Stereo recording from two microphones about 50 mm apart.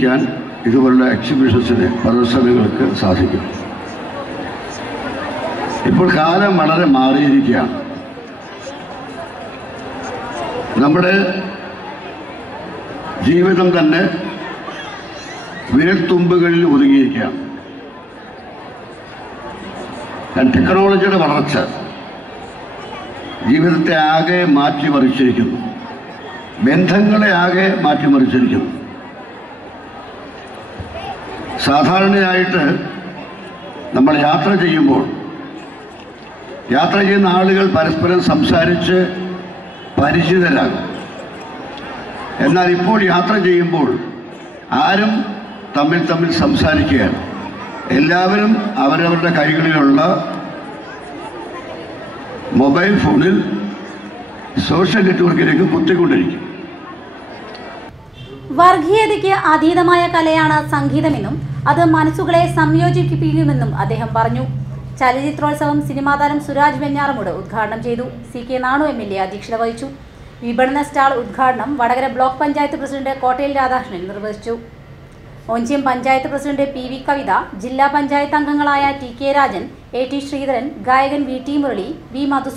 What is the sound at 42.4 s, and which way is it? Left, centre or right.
A man's voice, left.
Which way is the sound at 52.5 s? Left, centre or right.
Left.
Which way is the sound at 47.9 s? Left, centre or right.
Left.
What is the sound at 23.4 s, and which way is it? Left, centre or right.
A man's voice, left.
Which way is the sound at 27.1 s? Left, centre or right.
Left.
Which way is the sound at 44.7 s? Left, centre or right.
Left.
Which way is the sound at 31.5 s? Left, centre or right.
Left.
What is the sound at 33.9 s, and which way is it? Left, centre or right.
A man's voice, left.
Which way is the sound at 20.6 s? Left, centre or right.
Left.